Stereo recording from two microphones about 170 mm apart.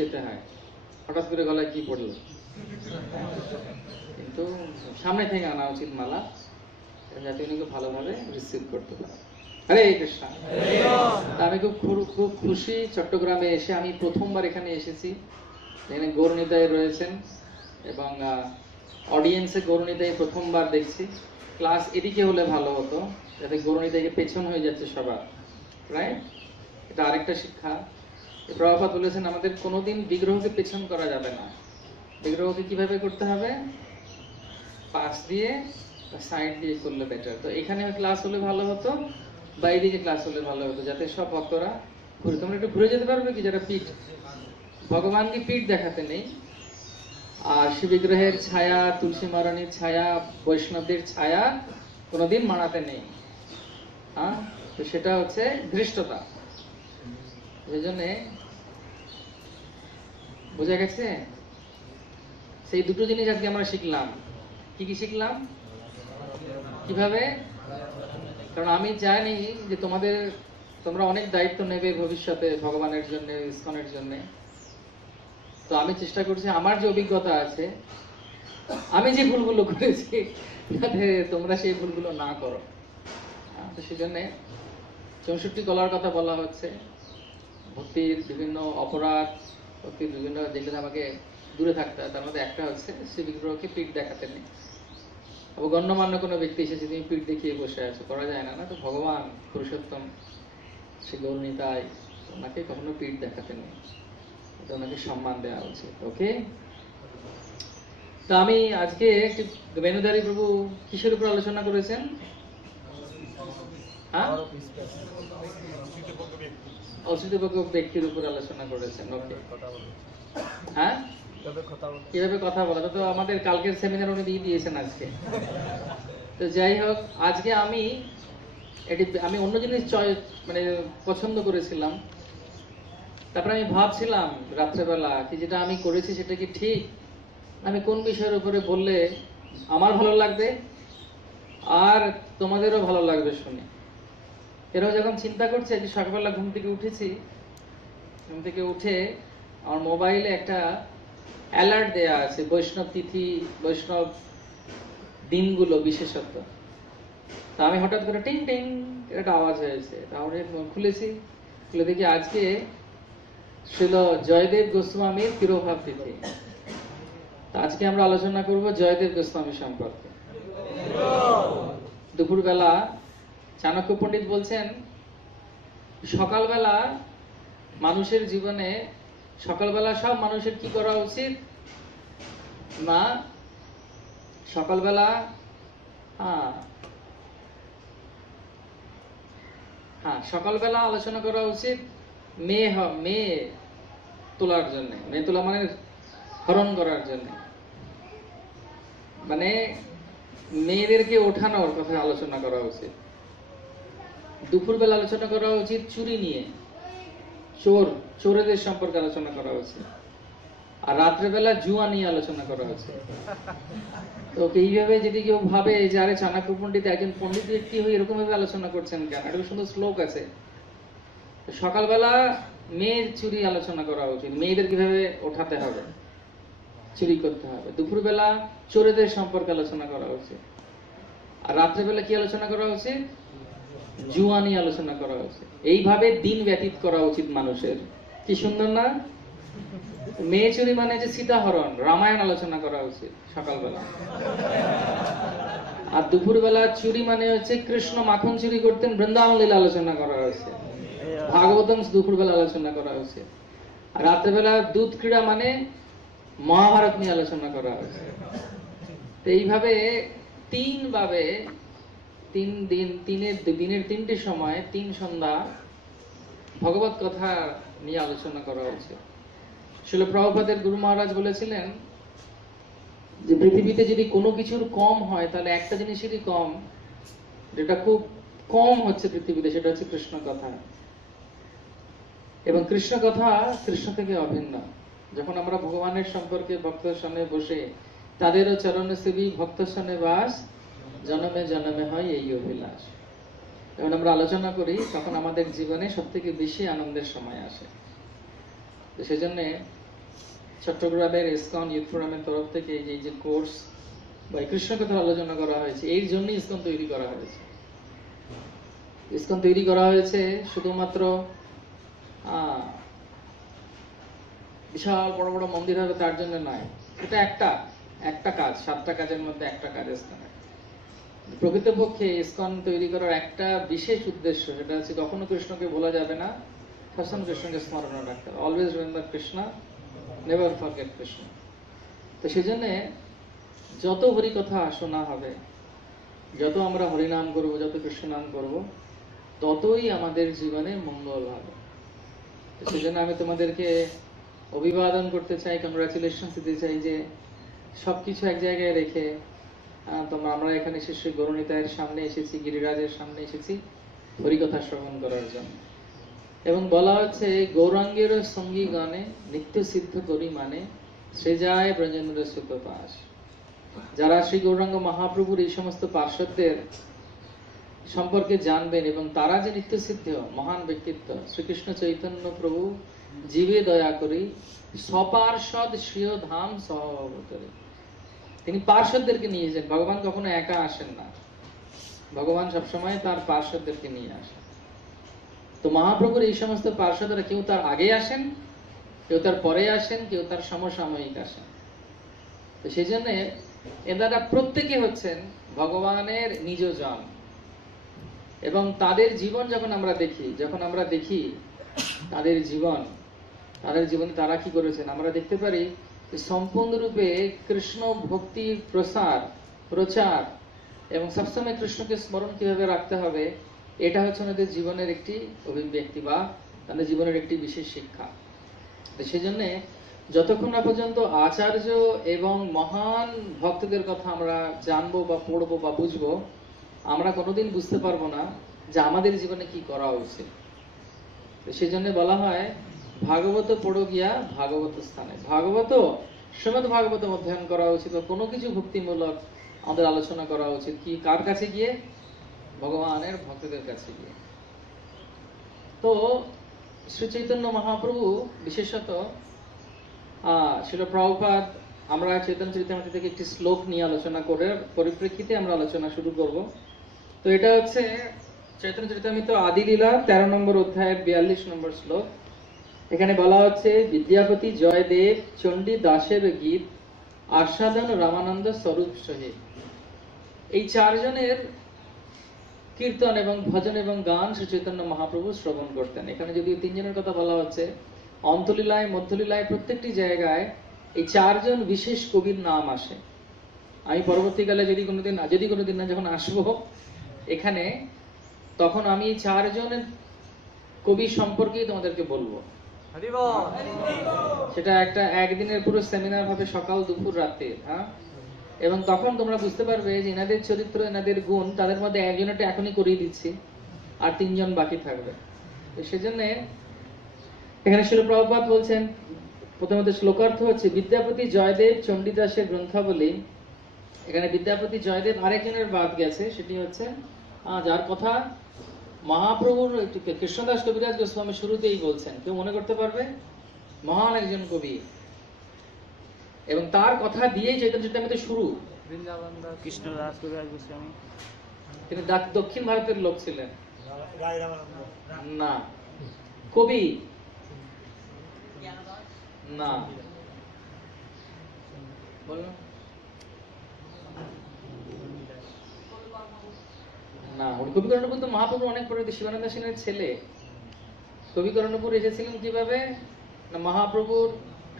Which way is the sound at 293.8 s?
55° right (ahead or behind).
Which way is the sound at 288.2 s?
55° right (ahead or behind).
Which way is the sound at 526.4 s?
60° right (ahead or behind).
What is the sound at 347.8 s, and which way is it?
A man's voice, 55° right (ahead or behind).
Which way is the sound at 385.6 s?
60° right (ahead or behind).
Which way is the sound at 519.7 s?
35° right (ahead or behind).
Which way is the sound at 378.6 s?
60° right (ahead or behind).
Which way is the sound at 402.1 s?
60° right (ahead or behind).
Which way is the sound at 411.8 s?
55° right (ahead or behind).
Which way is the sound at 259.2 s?
60° right (ahead or behind).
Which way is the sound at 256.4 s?
55° right (ahead or behind).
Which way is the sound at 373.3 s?
60° right (ahead or behind).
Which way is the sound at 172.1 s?
60° right (ahead or behind).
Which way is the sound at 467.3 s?
60° right (ahead or behind).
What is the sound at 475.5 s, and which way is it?
Speech, 50° right (ahead or behind).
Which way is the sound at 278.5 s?
55° right (ahead or behind).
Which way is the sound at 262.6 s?
60° right (ahead or behind).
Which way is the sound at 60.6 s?
55° right (ahead or behind).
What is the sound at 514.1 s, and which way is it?
A man's voice, 55° right (ahead or behind).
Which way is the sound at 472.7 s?
60° right (ahead or behind).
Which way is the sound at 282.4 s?
55° right (ahead or behind).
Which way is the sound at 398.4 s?
60° right (ahead or behind).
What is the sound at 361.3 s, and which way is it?
A man's voice, 55° right (ahead or behind).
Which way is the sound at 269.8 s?
60° right (ahead or behind).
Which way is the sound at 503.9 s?
55° right (ahead or behind).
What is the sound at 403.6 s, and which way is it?
A man's voice, 55° right (ahead or behind).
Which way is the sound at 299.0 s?
55° right (ahead or behind).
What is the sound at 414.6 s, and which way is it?
A man's voice, 55° right (ahead or behind).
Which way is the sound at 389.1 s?
60° right (ahead or behind).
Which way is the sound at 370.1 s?
55° right (ahead or behind).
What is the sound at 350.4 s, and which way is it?
A man's voice, 55° right (ahead or behind).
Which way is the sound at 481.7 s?
60° right (ahead or behind).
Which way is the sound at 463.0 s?
55° right (ahead or behind).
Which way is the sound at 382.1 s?
60° right (ahead or behind).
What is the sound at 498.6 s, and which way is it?
A woman's voice, 60° right (ahead or behind).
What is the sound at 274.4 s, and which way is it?
A woman's voice, 55° right (ahead or behind).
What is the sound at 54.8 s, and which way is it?
Speech, 60° right (ahead or behind).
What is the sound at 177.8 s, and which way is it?
A man's voice, 60° right (ahead or behind).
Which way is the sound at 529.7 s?
5° left (ahead or behind).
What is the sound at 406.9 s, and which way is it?
A man's voice, 60° right (ahead or behind).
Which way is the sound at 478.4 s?
55° right (ahead or behind).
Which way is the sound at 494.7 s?
60° right (ahead or behind).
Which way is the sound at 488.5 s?
60° right (ahead or behind).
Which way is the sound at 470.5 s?
60° right (ahead or behind).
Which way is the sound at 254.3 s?
60° right (ahead or behind).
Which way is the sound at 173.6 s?
60° right (ahead or behind).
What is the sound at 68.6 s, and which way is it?
Speech, 60° right (ahead or behind).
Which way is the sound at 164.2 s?
60° right (ahead or behind).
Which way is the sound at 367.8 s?
60° right (ahead or behind).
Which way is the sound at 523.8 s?
55° right (ahead or behind).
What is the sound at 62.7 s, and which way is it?
Speech, 55° right (ahead or behind).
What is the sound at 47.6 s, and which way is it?
Speech, 55° right (ahead or behind).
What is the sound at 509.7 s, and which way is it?
A man's voice, 55° right (ahead or behind).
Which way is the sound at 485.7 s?
55° right (ahead or behind).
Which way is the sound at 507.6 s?
60° right (ahead or behind).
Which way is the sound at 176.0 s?
60° right (ahead or behind).